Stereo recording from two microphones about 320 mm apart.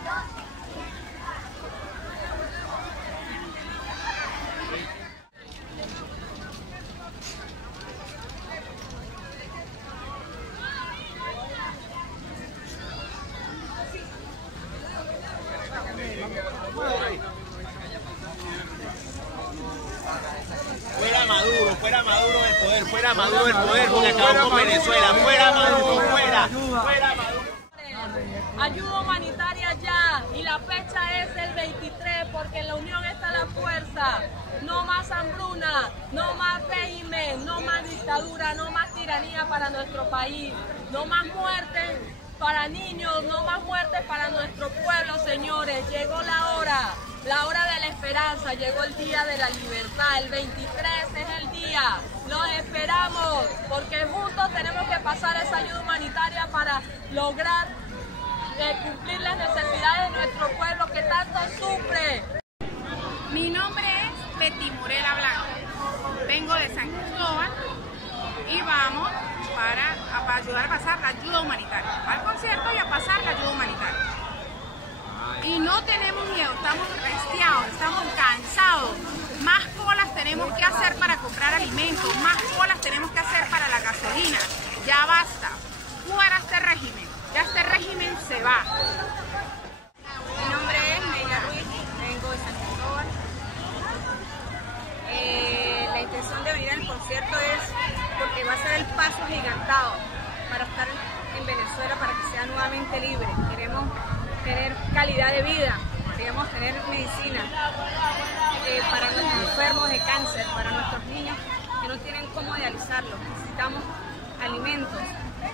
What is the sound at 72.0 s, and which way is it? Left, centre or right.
Speech, centre.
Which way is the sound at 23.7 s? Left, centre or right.
Centre.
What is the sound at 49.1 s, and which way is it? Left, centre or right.
Speech, centre.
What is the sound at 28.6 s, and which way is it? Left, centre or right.
Speech, centre.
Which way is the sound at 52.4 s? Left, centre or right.
Centre.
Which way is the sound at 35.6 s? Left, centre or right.
Centre.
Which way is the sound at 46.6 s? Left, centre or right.
Centre.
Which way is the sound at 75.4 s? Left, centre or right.
Centre.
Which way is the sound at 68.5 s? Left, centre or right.
Centre.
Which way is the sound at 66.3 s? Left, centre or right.
Centre.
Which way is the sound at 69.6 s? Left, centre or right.
Centre.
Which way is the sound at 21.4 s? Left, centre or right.
Right.